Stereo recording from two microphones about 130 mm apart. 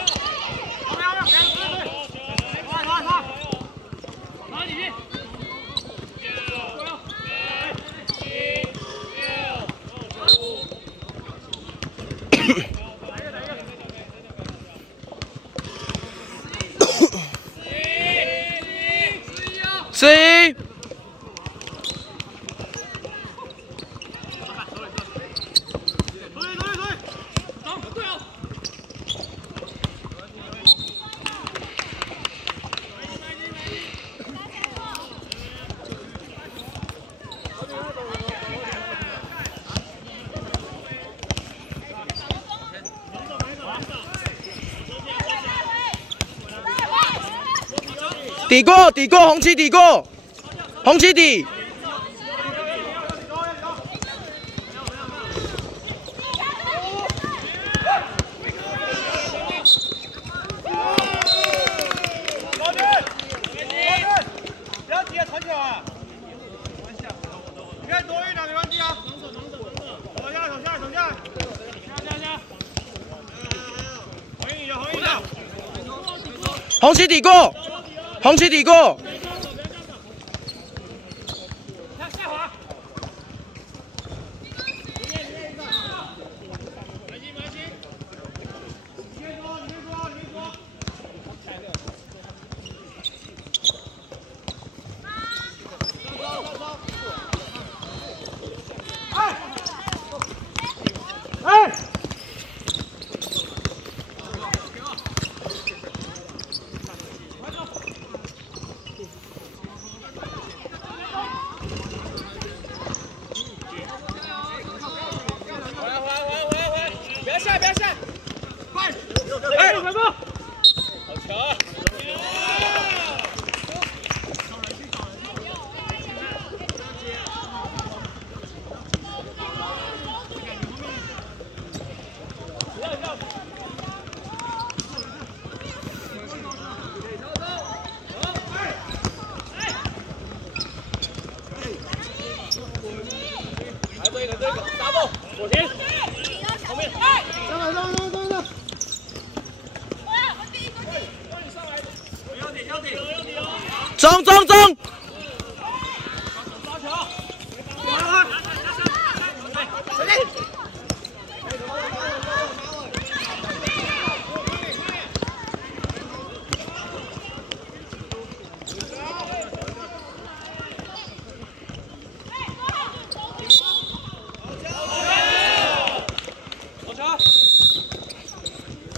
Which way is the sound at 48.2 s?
5° right (ahead or behind).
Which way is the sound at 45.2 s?
85° right.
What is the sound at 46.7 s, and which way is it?
Run, 70° right (ahead or behind).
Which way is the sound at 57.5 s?
30° right (ahead or behind).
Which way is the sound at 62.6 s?
50° right (ahead or behind).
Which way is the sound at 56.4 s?
25° right (ahead or behind).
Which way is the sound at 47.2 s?
80° right.